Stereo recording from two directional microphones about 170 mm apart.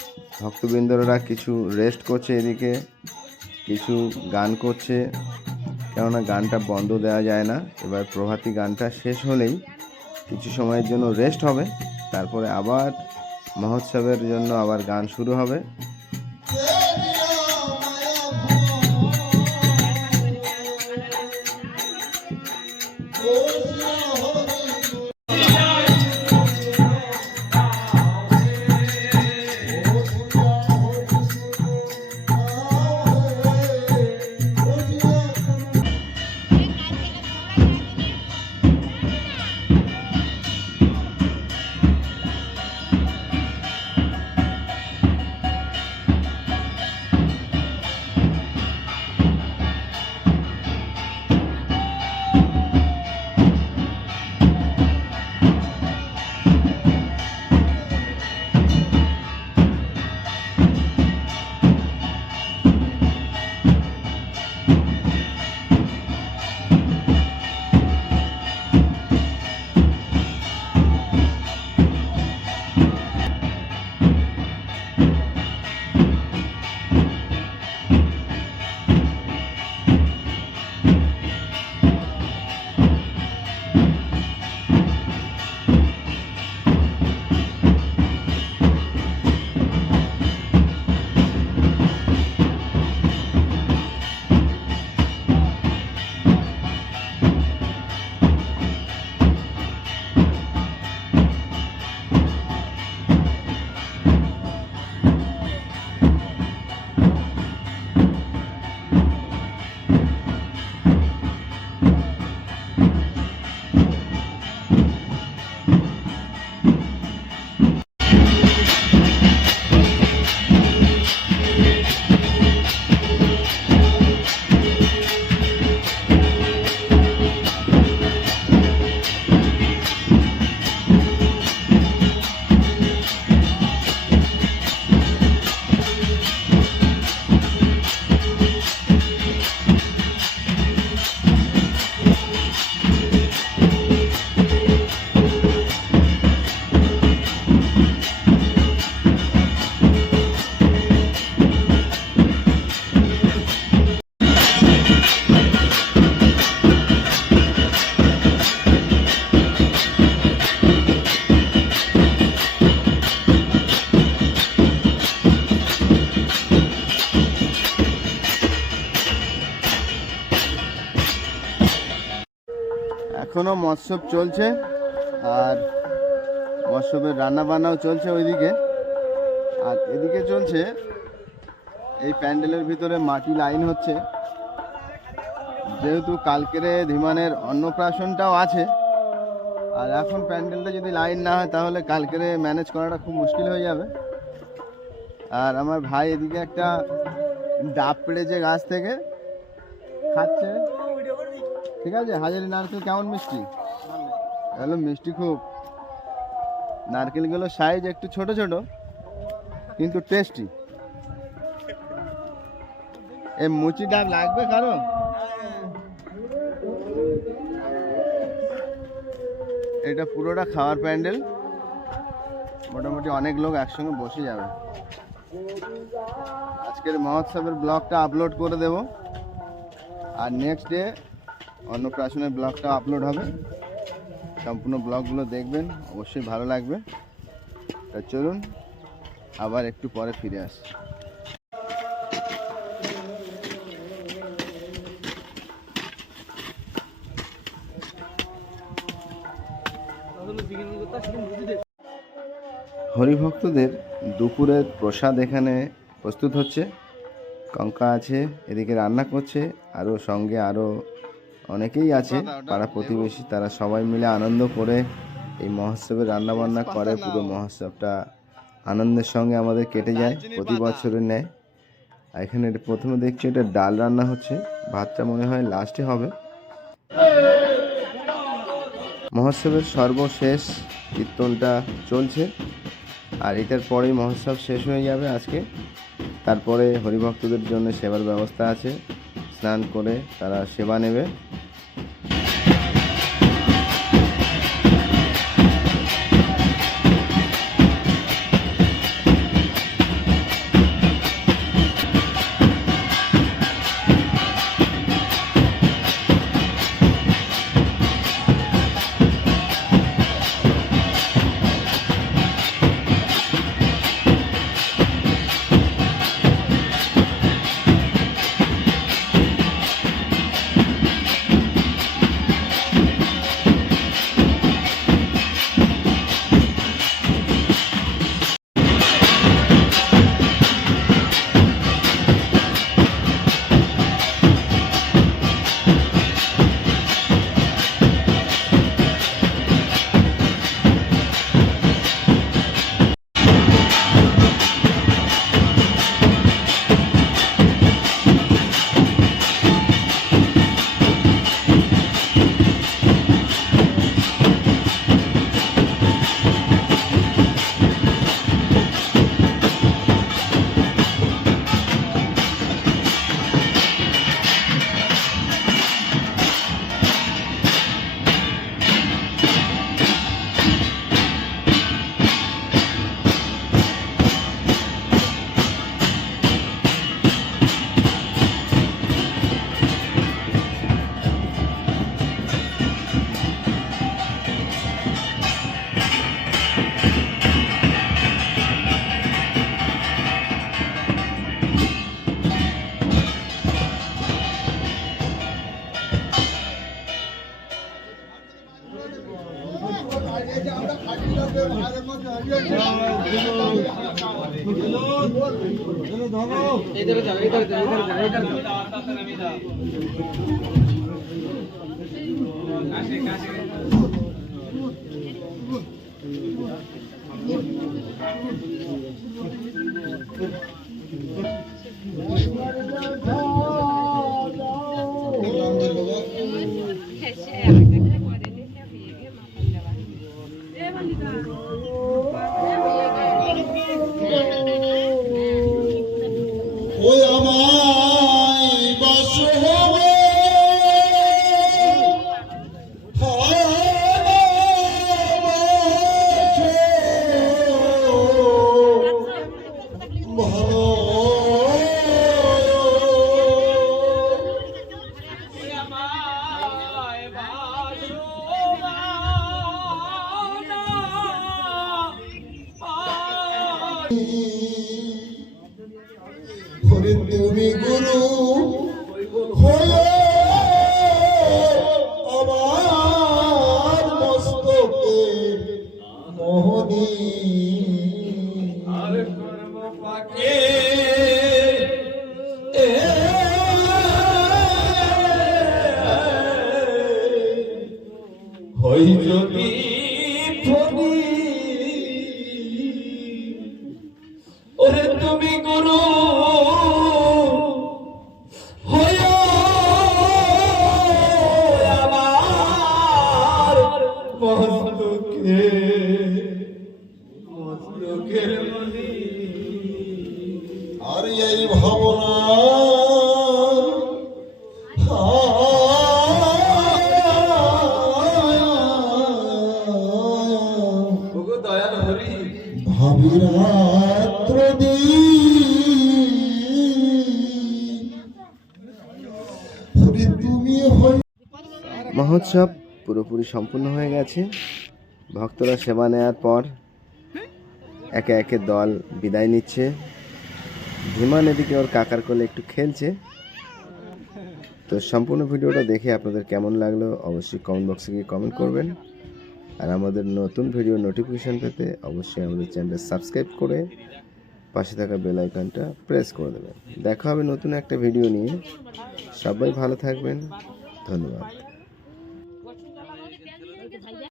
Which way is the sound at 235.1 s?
10° right (ahead or behind).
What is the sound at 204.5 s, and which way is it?
Speech, 20° left (ahead or behind).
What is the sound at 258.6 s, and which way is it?
Speech, 15° left (ahead or behind).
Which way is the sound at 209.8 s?
15° right (ahead or behind).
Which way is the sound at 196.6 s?
Centre (ahead or behind).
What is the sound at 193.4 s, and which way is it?
Speech, 25° right (ahead or behind).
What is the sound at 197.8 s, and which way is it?
A man's voice, 20° left (ahead or behind).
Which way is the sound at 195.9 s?
20° right (ahead or behind).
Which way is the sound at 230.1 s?
20° right (ahead or behind).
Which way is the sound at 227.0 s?
15° right (ahead or behind).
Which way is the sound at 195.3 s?
Centre (ahead or behind).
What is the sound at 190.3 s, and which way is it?
Speech, centre (ahead or behind).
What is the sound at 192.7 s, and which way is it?
Speech, 10° right (ahead or behind).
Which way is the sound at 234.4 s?
15° right (ahead or behind).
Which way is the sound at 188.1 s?
10° right (ahead or behind).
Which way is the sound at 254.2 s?
Centre (ahead or behind).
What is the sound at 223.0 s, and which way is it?
A man's voice, 5° left (ahead or behind).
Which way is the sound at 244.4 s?
5° right (ahead or behind).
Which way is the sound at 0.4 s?
5° left (ahead or behind).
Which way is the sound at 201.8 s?
30° left (ahead or behind).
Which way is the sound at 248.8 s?
5° left (ahead or behind).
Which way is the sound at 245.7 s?
5° left (ahead or behind).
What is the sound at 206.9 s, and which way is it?
Speech, 15° right (ahead or behind).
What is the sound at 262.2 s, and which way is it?
A man's voice, 5° right (ahead or behind).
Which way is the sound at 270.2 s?
10° right (ahead or behind).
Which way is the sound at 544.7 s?
20° left (ahead or behind).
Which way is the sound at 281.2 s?
10° left (ahead or behind).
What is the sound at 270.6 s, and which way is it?
Speech, 15° left (ahead or behind).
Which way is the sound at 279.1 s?
10° left (ahead or behind).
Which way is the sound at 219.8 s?
5° left (ahead or behind).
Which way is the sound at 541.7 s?
15° left (ahead or behind).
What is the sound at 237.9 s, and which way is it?
Speech, 15° right (ahead or behind).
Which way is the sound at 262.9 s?
15° left (ahead or behind).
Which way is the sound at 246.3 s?
5° left (ahead or behind).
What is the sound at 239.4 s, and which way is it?
Speech, 10° right (ahead or behind).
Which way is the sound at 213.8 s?
50° left (ahead or behind).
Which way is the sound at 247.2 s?
15° left (ahead or behind).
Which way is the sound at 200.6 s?
20° right (ahead or behind).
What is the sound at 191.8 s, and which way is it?
Speech, 25° right (ahead or behind).